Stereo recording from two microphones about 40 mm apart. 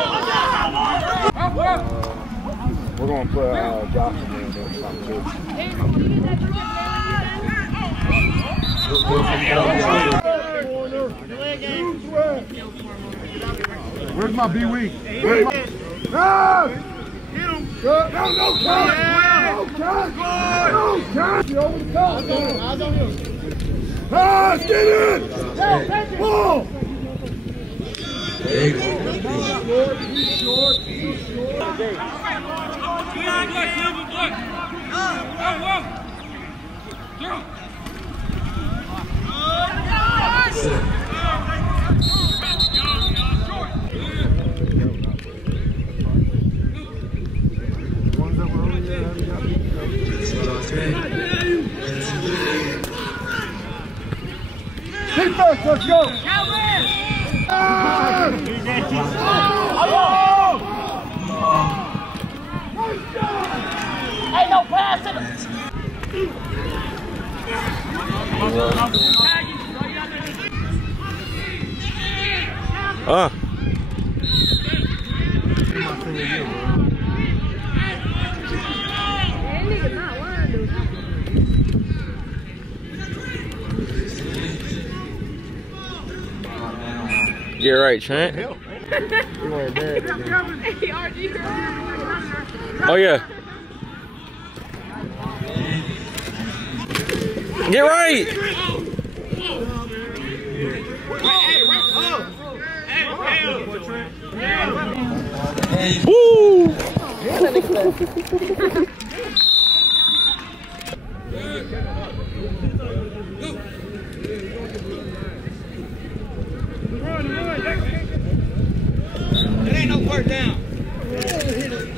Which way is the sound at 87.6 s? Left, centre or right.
Centre.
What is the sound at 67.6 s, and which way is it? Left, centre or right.
Run, centre.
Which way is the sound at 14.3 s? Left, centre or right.
Centre.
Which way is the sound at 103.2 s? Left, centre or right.
Right.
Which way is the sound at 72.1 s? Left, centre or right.
Left.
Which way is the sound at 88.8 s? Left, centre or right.
Right.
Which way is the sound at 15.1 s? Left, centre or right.
Right.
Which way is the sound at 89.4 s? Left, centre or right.
Centre.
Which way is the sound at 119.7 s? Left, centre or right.
Centre.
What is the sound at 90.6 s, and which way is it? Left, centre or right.
Speech, right.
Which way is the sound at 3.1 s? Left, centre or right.
Centre.